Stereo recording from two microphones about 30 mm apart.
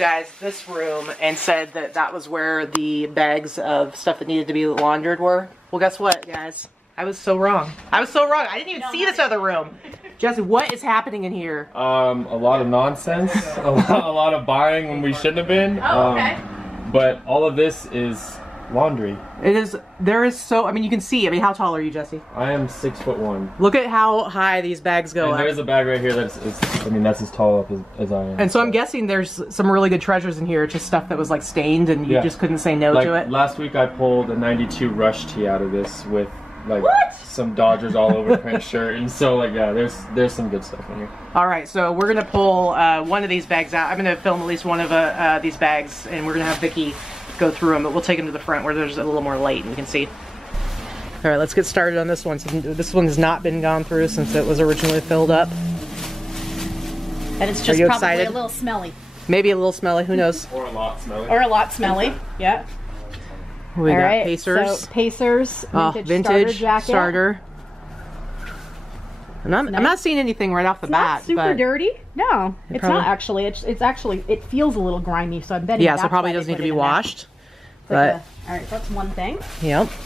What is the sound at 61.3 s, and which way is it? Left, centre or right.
Speech, left.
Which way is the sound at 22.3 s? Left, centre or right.
Centre.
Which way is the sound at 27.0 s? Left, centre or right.
Left.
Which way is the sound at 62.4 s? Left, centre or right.
Left.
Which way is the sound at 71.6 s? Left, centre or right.
Left.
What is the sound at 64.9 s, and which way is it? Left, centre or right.
A woman's voice, left.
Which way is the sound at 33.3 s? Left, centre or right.
Centre.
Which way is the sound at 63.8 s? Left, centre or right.
Centre.